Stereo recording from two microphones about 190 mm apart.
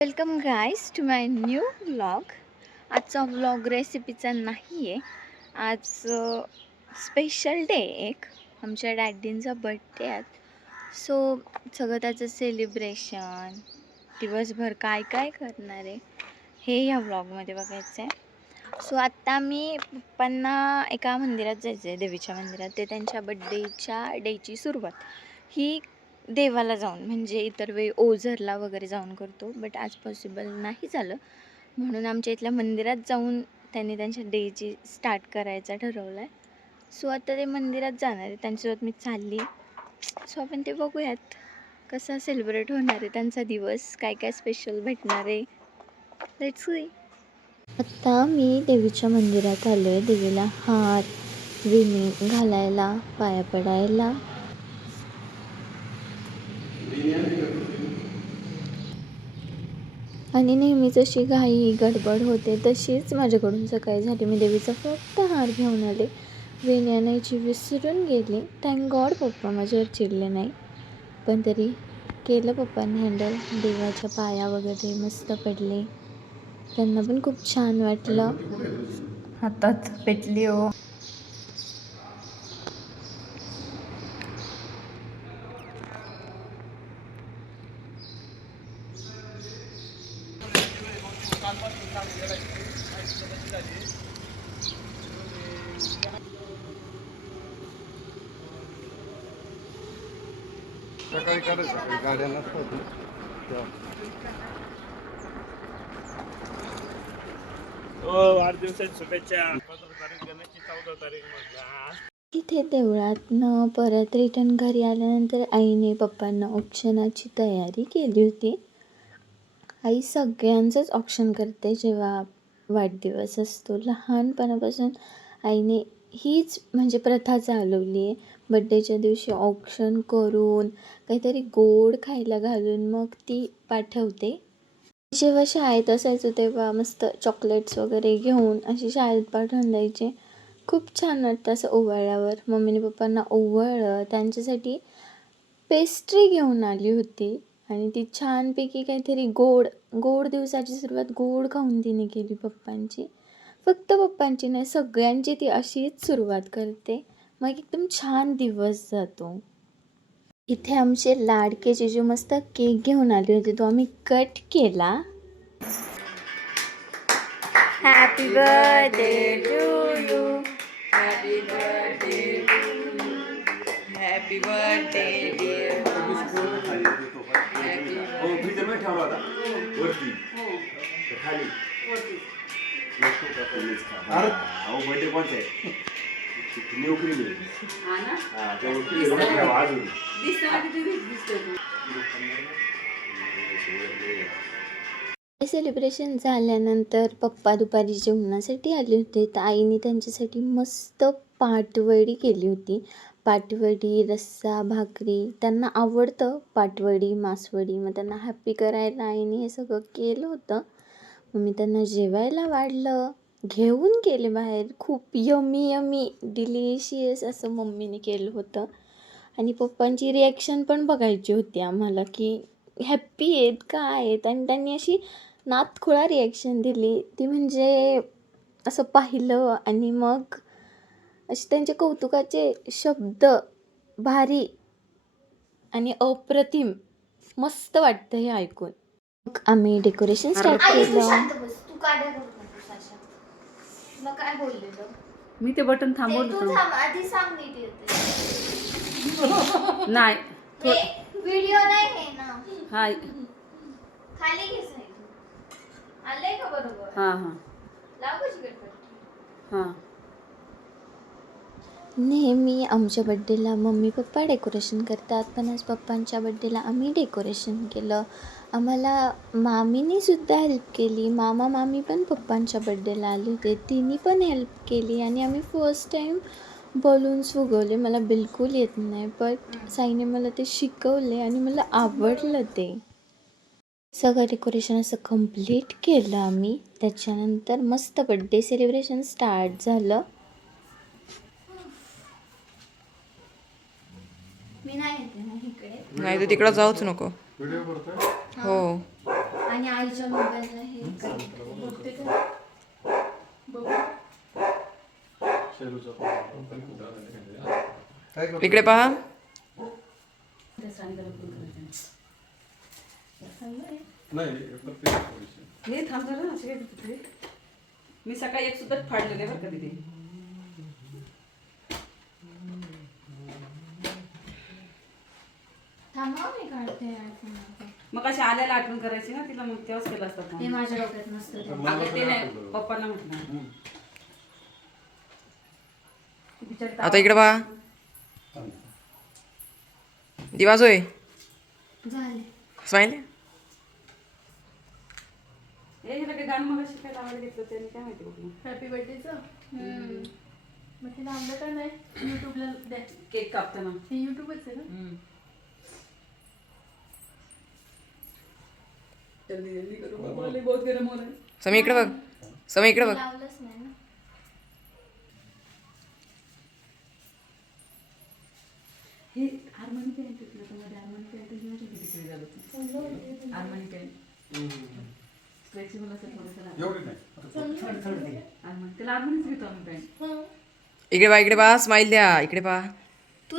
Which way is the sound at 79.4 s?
5° right (ahead or behind).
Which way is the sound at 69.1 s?
Centre (ahead or behind).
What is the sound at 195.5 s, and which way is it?
Speech, 20° right (ahead or behind).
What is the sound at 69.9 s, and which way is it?
Speech, 25° right (ahead or behind).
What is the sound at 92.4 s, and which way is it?
Clip-clop, 70° left (ahead or behind).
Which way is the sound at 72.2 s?
20° right (ahead or behind).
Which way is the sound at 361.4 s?
Centre (ahead or behind).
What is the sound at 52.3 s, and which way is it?
Speech, 20° right (ahead or behind).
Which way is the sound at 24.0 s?
Centre (ahead or behind).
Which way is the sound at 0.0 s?
5° left (ahead or behind).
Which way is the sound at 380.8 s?
Centre (ahead or behind).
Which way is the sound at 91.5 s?
65° left (ahead or behind).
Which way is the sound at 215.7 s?
20° right (ahead or behind).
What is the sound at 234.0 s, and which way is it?
A woman's voice, 15° right (ahead or behind).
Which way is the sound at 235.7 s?
30° right (ahead or behind).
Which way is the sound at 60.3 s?
20° right (ahead or behind).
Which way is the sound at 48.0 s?
20° right (ahead or behind).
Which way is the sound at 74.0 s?
15° right (ahead or behind).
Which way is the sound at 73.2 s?
Centre (ahead or behind).